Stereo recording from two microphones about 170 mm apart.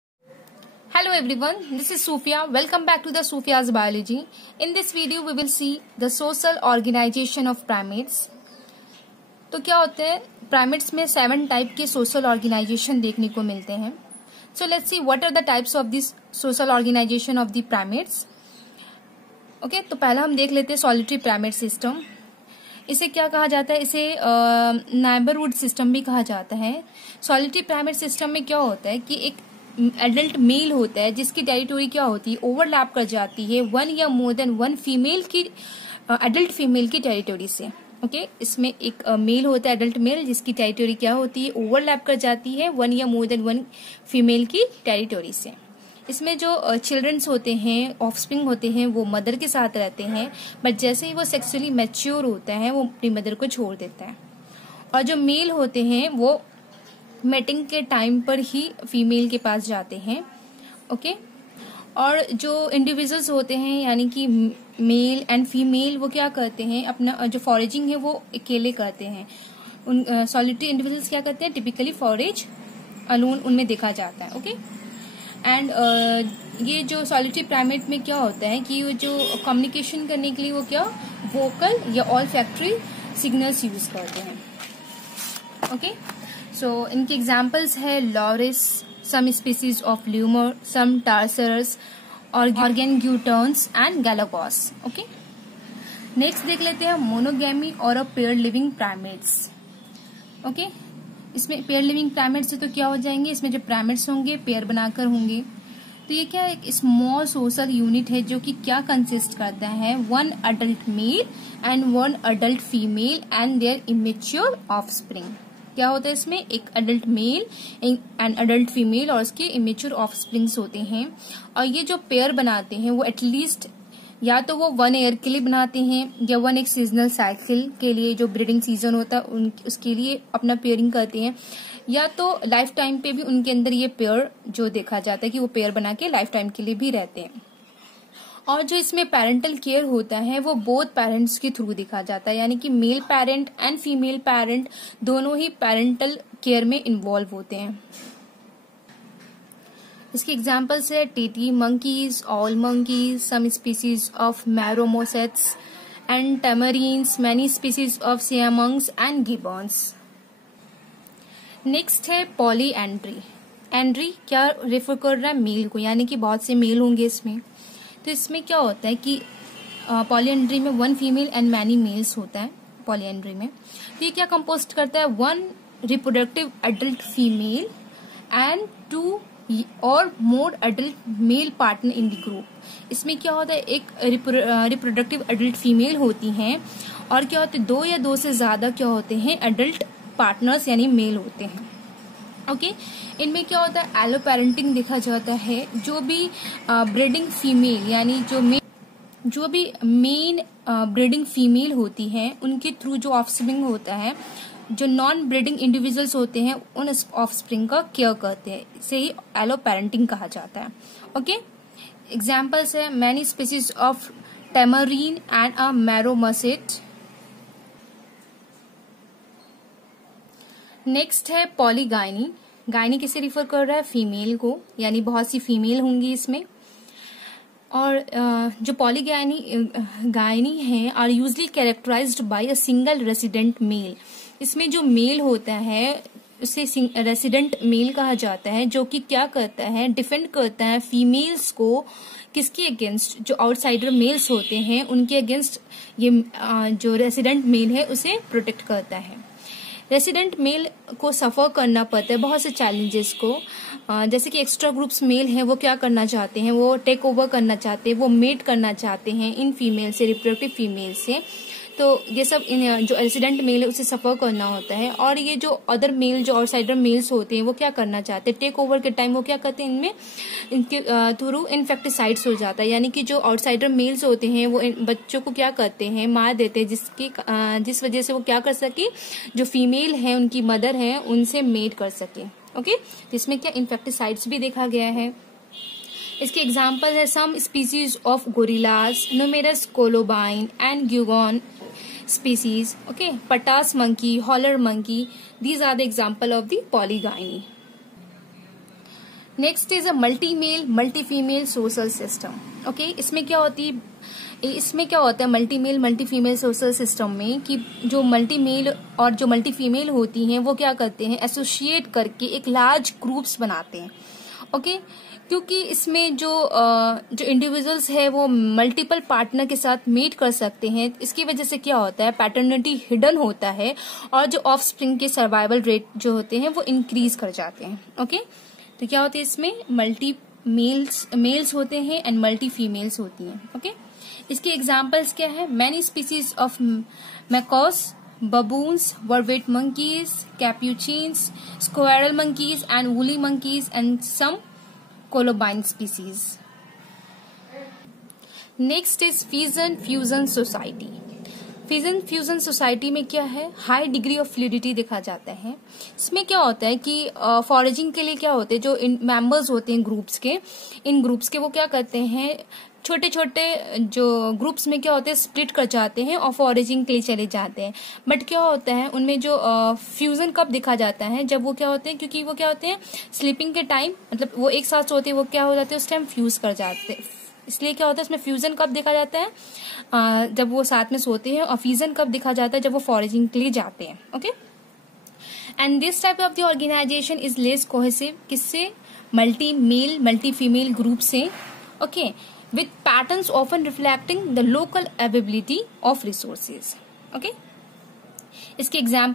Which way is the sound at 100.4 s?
25° left (ahead or behind).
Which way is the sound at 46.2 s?
35° left (ahead or behind).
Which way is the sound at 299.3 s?
25° left (ahead or behind).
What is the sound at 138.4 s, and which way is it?
Speech, 30° left (ahead or behind).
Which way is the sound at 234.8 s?
40° left (ahead or behind).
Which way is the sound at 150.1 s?
20° left (ahead or behind).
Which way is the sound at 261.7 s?
45° left (ahead or behind).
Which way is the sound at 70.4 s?
30° left (ahead or behind).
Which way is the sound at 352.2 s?
30° left (ahead or behind).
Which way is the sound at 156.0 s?
25° left (ahead or behind).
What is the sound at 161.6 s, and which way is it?
A woman's voice, 30° left (ahead or behind).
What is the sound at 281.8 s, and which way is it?
A woman's voice, 30° left (ahead or behind).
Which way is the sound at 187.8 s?
35° left (ahead or behind).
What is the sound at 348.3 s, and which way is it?
A woman's voice, 30° left (ahead or behind).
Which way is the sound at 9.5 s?
25° left (ahead or behind).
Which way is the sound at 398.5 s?
35° left (ahead or behind).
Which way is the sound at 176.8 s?
20° left (ahead or behind).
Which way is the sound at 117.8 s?
25° left (ahead or behind).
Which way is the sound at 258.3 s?
40° left (ahead or behind).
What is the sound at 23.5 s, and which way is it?
A woman's voice, 30° left (ahead or behind).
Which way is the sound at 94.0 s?
20° left (ahead or behind).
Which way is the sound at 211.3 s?
30° left (ahead or behind).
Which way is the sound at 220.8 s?
25° left (ahead or behind).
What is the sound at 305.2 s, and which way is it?
Speech, 25° left (ahead or behind).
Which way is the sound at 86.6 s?
15° left (ahead or behind).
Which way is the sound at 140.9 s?
25° left (ahead or behind).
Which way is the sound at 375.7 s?
35° left (ahead or behind).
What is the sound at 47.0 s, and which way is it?
A woman's voice, 35° left (ahead or behind).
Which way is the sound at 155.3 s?
50° left (ahead or behind).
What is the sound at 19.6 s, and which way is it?
A woman's voice, 30° left (ahead or behind).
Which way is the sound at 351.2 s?
30° left (ahead or behind).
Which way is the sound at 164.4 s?
30° left (ahead or behind).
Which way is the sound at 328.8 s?
35° left (ahead or behind).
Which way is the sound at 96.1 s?
15° left (ahead or behind).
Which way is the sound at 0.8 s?
25° left (ahead or behind).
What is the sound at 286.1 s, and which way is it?
A woman's voice, 35° left (ahead or behind).